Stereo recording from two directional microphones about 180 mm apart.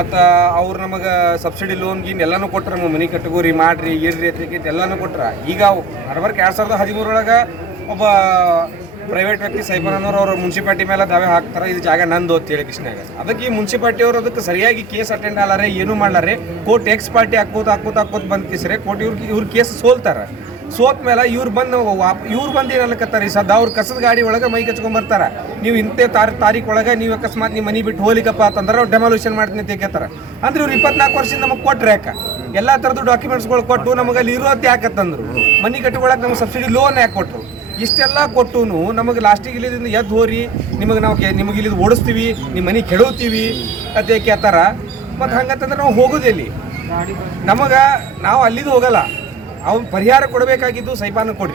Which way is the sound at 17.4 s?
20° right (ahead or behind).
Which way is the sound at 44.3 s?
20° right (ahead or behind).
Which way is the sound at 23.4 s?
20° right (ahead or behind).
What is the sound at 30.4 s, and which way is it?
A man's voice, 20° right (ahead or behind).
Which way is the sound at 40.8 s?
20° right (ahead or behind).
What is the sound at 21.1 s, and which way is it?
A man's voice, 20° right (ahead or behind).